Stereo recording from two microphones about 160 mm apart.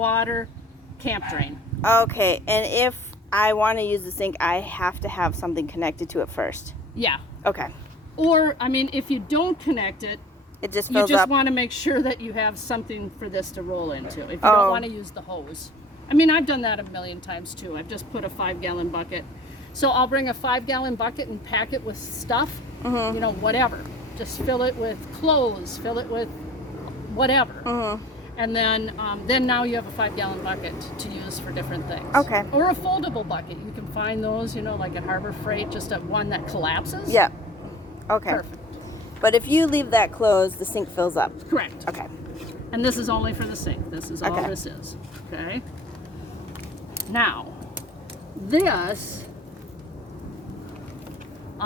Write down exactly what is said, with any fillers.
water, camp drain. Okay, and if I want to use the sink, I have to have something connected to it first. Yeah. Okay. Or, I mean, if you don't connect it, it just fills you just up. want to make sure that you have something for this to roll into. If you oh. don't want to use the hose. I mean, I've done that a million times too. I've just put a five gallon bucket. So I'll bring a five gallon bucket and pack it with stuff, mm-hmm. you know, whatever. Just fill it with clothes, fill it with whatever. Mm-hmm. And then, um, then now you have a five gallon bucket to use for different things. Okay. Or a foldable bucket. You can find those, you know, like at Harbor Freight, just a one that collapses. Yeah. Okay. Perfect. But if you leave that closed, the sink fills up. Correct. Okay. And this is only for the sink. This is all okay. this is. Okay. Now, this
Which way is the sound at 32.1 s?
20° left (ahead or behind).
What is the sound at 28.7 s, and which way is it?
Speech, 35° left (ahead or behind).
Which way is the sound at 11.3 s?
25° left (ahead or behind).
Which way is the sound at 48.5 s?
15° right (ahead or behind).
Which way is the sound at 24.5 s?
25° left (ahead or behind).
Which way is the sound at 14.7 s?
30° left (ahead or behind).